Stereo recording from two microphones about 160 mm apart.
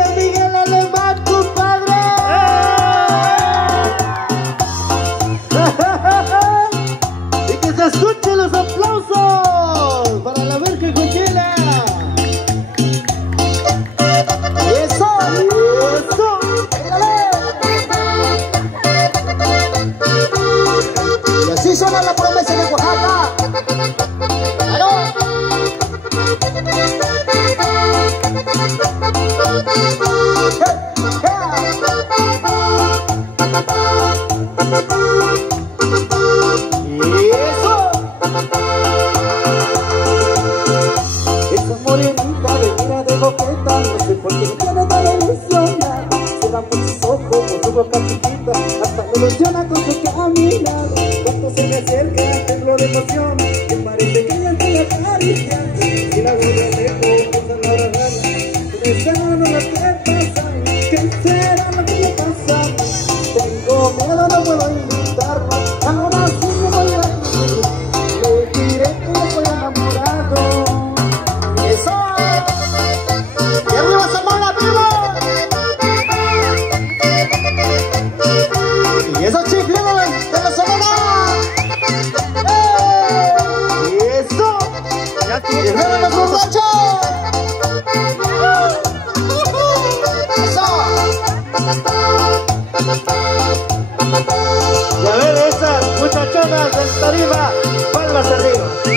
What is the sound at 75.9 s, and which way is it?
Music, 10° right (ahead or behind).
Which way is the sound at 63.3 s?
40° left (ahead or behind).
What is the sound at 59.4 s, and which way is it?
Music, 90° left.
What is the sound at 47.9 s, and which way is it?
Music, 15° left (ahead or behind).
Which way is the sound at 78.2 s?
10° left (ahead or behind).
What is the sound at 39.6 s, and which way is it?
Music, 15° left (ahead or behind).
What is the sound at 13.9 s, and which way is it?
Music, 10° right (ahead or behind).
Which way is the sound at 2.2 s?
10° right (ahead or behind).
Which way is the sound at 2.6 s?
10° left (ahead or behind).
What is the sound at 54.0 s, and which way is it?
Music, 90° left.